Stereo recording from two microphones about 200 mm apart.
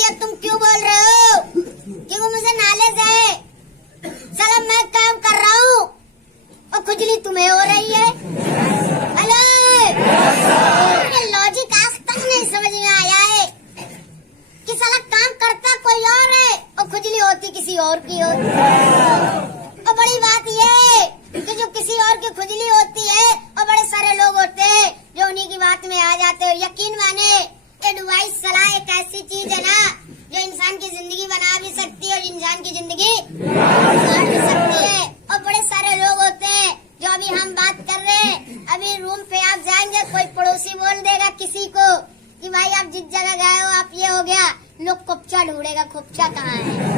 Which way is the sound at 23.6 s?
20° right (ahead or behind).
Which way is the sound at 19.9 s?
20° right (ahead or behind).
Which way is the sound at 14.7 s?
20° right (ahead or behind).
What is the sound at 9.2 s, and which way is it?
Goat, 25° right (ahead or behind).